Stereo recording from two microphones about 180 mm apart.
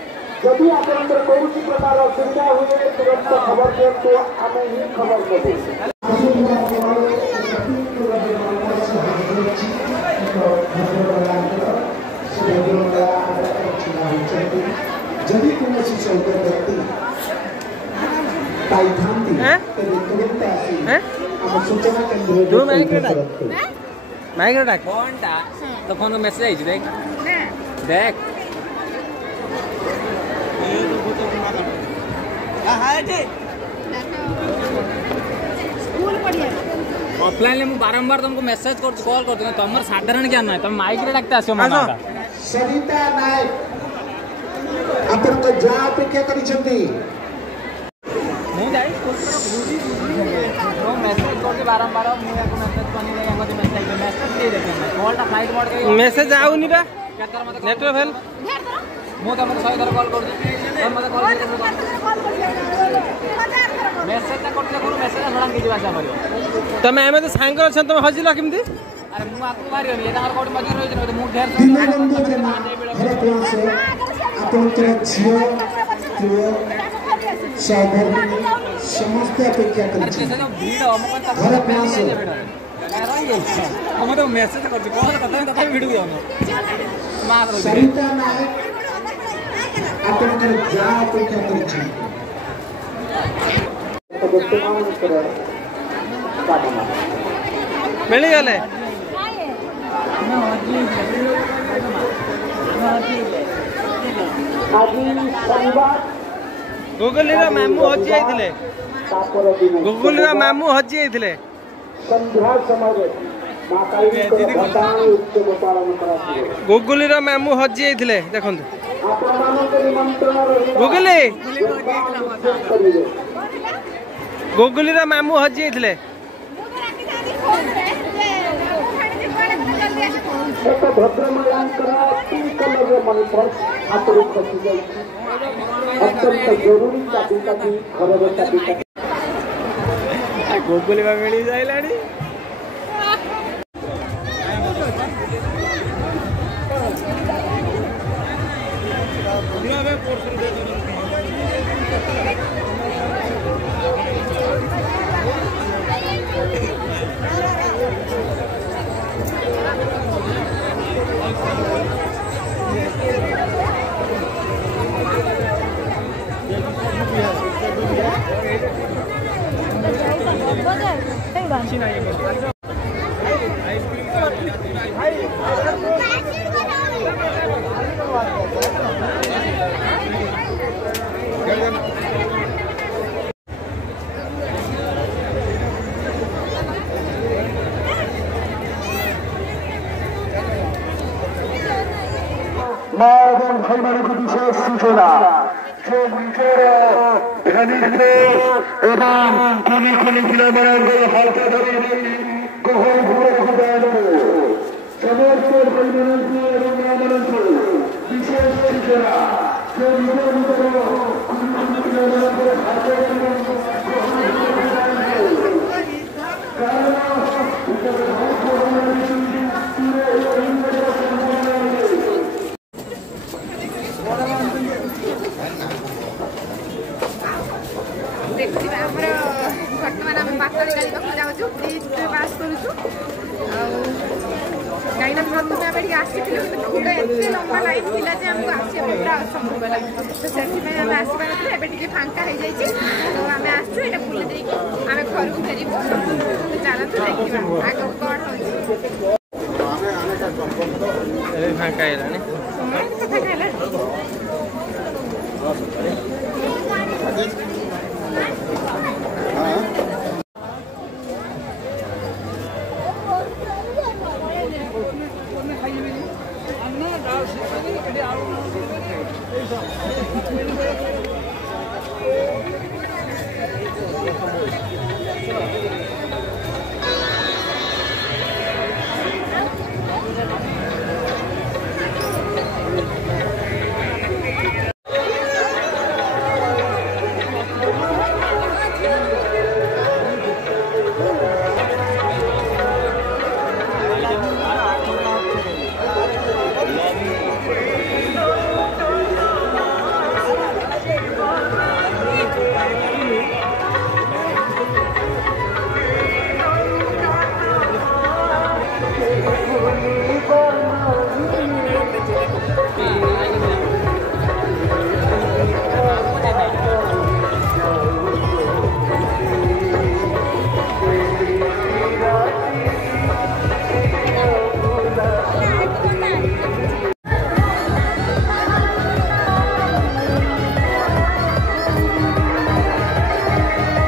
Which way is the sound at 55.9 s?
30° right (ahead or behind).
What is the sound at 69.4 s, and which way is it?
Speech, 5° right (ahead or behind).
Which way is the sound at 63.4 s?
15° left (ahead or behind).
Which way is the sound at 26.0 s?
65° left (ahead or behind).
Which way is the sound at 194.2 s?
20° left (ahead or behind).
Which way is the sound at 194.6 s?
Centre (ahead or behind).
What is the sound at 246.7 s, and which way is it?
Speech, 10° right (ahead or behind).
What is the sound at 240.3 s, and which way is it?
Speech, 15° right (ahead or behind).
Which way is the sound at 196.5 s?
55° right (ahead or behind).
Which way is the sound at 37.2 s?
65° left (ahead or behind).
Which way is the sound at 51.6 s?
20° right (ahead or behind).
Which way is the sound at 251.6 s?
5° right (ahead or behind).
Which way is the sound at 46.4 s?
25° left (ahead or behind).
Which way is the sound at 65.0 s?
15° right (ahead or behind).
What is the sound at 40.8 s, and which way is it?
Speech, 25° left (ahead or behind).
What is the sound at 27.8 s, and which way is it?
Speech, 50° left (ahead or behind).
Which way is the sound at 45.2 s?
10° left (ahead or behind).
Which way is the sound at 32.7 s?
45° left (ahead or behind).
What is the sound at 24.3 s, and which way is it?
A man's voice, 25° right (ahead or behind).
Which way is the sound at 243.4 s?
15° right (ahead or behind).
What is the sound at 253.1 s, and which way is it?
Chatter, 50° right (ahead or behind).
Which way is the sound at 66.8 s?
30° right (ahead or behind).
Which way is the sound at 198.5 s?
25° right (ahead or behind).